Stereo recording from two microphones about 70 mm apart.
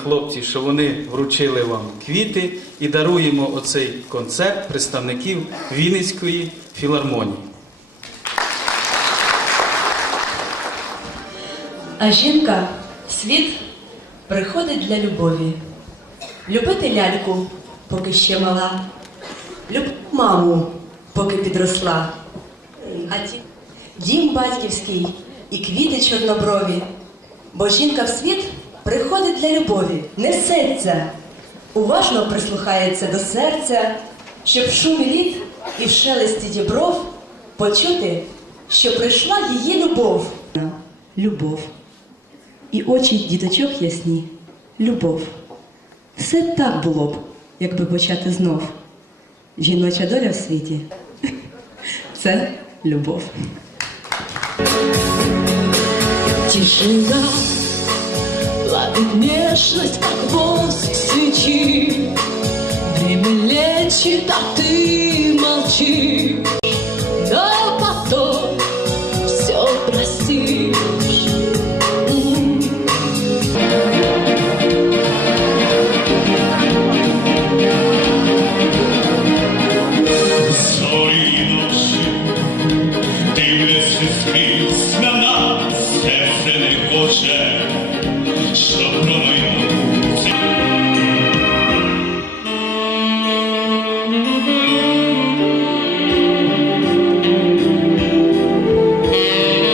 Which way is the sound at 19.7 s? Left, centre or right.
Right.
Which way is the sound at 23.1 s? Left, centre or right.
Right.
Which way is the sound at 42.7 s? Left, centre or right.
Right.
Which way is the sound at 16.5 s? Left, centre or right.
Right.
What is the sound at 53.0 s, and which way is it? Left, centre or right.
Speech, right.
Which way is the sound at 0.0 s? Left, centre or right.
Right.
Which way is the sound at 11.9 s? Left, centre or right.
Right.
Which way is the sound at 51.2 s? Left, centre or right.
Right.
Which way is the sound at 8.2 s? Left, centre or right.
Left.